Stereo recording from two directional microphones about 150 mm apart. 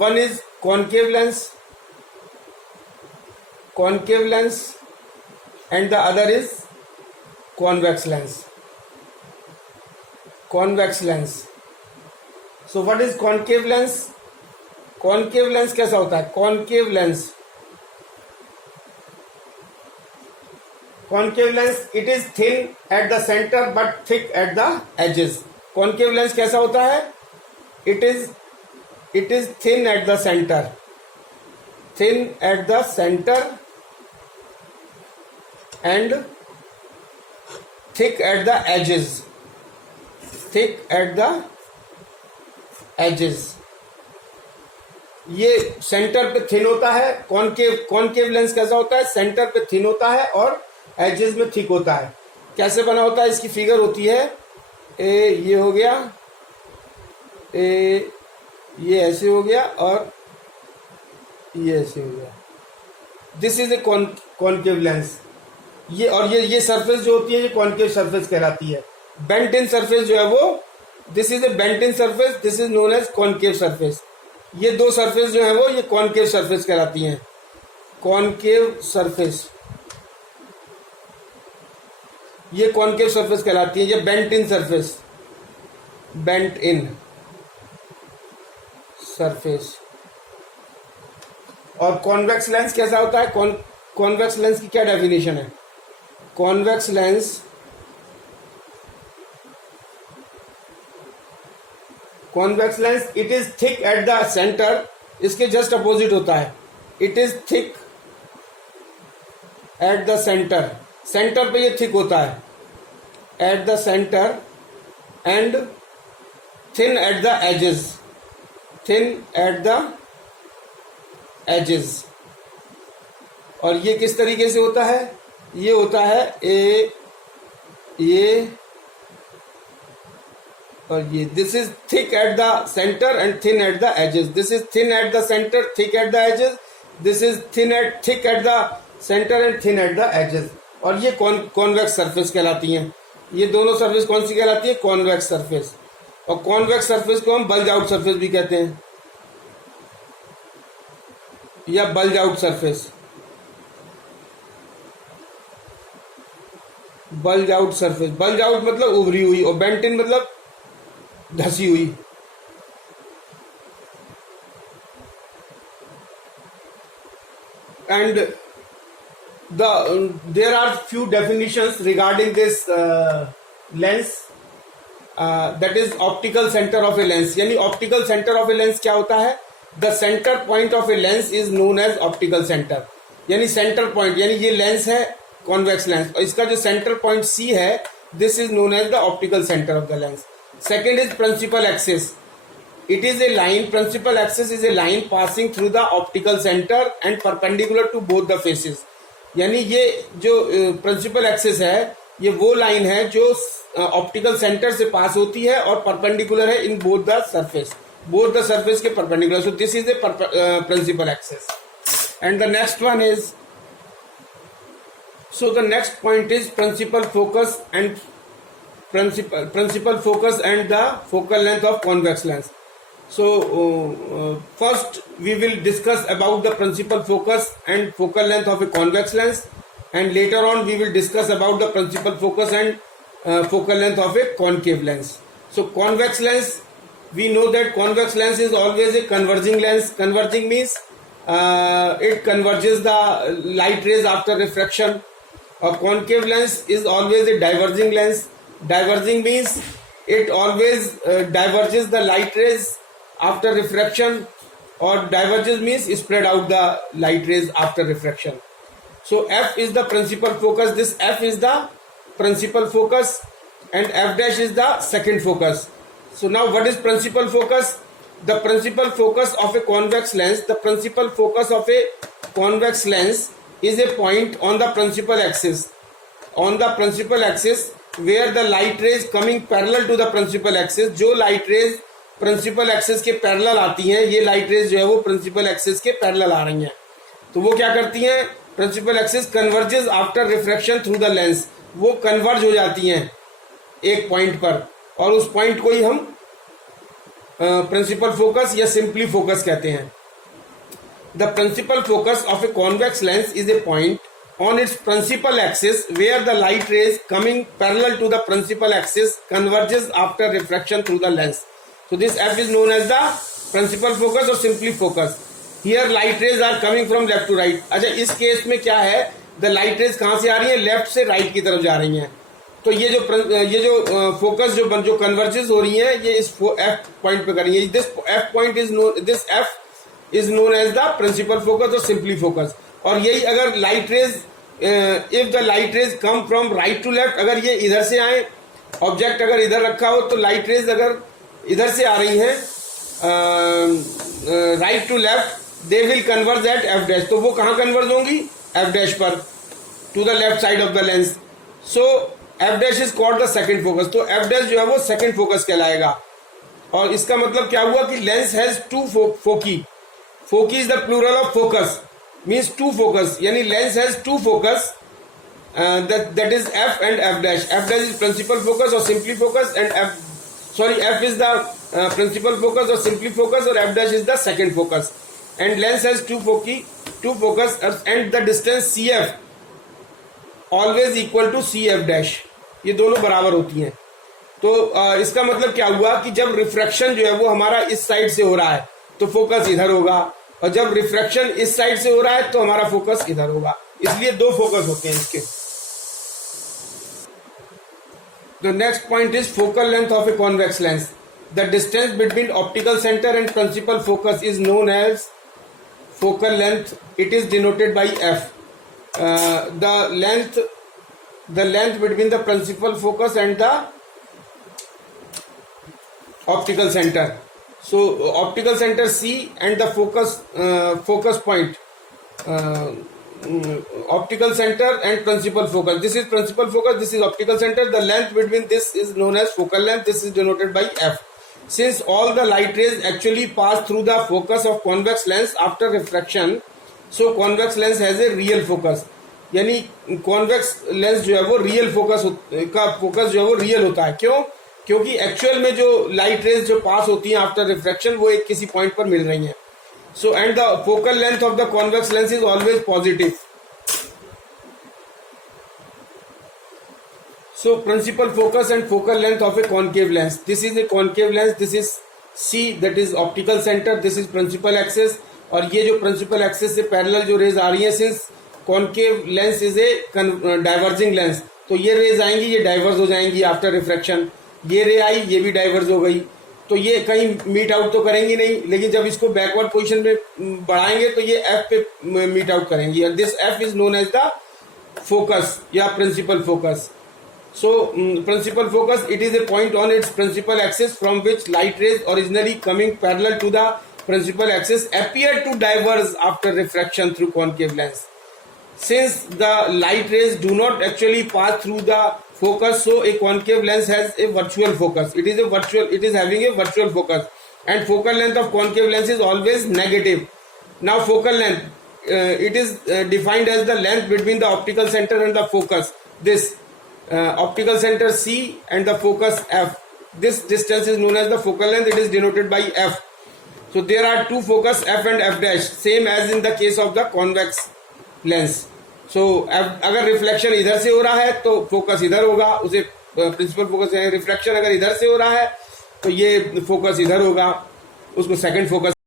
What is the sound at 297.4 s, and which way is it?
Speech, 90° left.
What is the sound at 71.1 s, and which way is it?
A man's voice, 90° left.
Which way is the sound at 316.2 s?
90° left.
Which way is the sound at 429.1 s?
90° left.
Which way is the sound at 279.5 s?
90° left.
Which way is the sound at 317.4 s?
90° left.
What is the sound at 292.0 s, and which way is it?
Speech, 90° left.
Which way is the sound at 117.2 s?
90° left.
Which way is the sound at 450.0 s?
90° left.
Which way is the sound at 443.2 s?
90° left.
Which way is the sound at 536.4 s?
90° left.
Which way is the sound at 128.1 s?
90° left.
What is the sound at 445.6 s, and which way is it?
Speech, 90° left.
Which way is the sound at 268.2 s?
90° left.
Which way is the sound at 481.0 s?
90° left.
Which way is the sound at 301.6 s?
90° left.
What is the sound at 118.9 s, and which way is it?
Speech, 90° left.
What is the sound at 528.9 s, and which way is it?
A man's voice, 90° left.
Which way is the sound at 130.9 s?
90° left.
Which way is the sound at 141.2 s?
90° left.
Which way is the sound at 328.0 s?
90° left.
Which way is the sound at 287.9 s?
90° left.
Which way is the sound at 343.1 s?
90° left.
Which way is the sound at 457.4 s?
90° left.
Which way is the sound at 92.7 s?
90° left.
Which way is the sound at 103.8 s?
90° left.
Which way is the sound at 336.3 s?
90° left.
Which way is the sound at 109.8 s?
90° left.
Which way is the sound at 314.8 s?
90° left.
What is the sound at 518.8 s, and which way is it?
A man's voice, 90° left.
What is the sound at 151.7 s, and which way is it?
A man's voice, 90° left.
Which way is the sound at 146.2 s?
90° left.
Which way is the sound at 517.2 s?
90° left.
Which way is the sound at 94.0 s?
90° left.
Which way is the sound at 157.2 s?
90° left.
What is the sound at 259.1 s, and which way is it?
Speech, 90° left.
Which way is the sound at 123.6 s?
90° left.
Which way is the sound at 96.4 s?
90° left.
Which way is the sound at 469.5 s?
90° left.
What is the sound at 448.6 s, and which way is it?
Speech, 90° left.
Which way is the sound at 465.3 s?
90° left.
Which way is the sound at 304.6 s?
90° left.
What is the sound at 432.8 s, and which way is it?
A man's voice, 90° left.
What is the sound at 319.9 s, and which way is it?
Speech, 90° left.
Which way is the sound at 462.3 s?
90° left.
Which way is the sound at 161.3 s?
90° left.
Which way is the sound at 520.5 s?
90° left.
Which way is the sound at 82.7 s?
90° left.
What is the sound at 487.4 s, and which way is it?
Speech, 90° left.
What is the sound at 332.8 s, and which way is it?
A man's voice, 90° left.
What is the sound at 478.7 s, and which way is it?
Speech, 90° left.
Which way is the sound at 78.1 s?
90° left.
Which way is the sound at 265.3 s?
90° left.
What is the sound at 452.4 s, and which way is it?
Speech, 90° left.